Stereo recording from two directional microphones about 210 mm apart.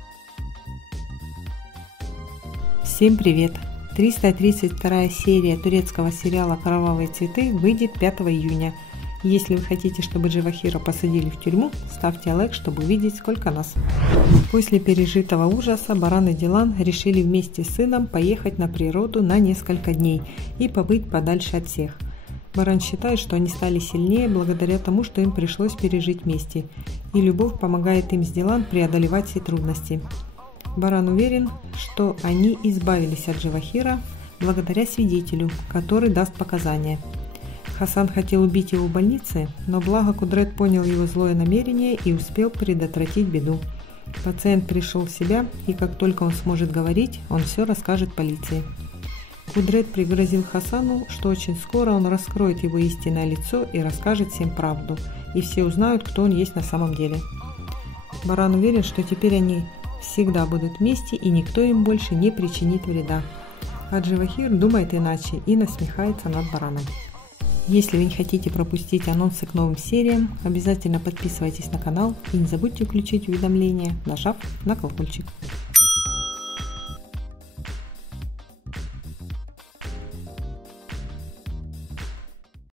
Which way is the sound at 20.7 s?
40° left (ahead or behind).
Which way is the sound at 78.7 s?
Centre (ahead or behind).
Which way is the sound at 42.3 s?
35° left (ahead or behind).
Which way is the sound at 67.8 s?
35° left (ahead or behind).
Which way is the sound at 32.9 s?
35° left (ahead or behind).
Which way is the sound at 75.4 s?
Centre (ahead or behind).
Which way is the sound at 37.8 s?
35° left (ahead or behind).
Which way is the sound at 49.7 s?
35° left (ahead or behind).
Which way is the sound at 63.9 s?
40° left (ahead or behind).